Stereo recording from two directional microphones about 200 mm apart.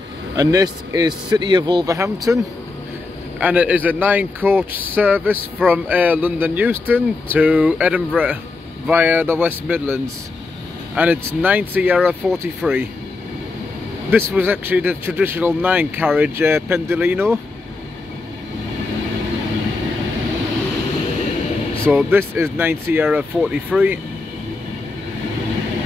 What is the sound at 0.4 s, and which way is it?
Speech, 15° right (ahead or behind).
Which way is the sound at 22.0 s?
10° right (ahead or behind).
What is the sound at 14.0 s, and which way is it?
Speech, 10° right (ahead or behind).